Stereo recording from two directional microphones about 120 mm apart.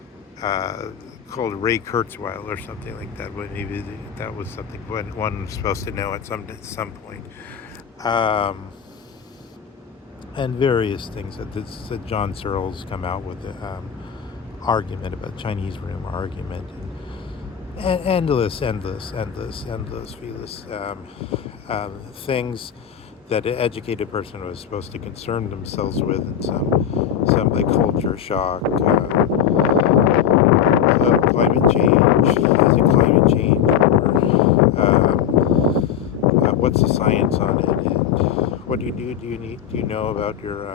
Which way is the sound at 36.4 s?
60° left (ahead or behind).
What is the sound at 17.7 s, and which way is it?
Speech, 50° left (ahead or behind).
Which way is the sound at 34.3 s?
50° left (ahead or behind).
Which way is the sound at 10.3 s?
45° left (ahead or behind).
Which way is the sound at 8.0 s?
40° left (ahead or behind).